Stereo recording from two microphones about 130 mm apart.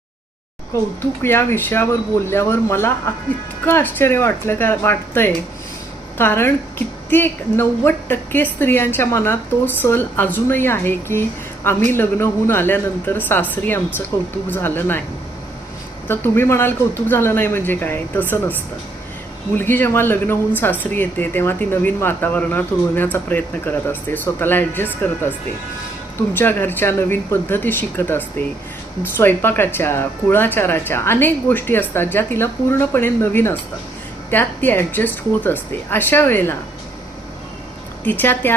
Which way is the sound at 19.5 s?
15° left (ahead or behind).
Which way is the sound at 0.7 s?
20° left (ahead or behind).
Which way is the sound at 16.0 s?
15° left (ahead or behind).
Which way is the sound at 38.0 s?
15° left (ahead or behind).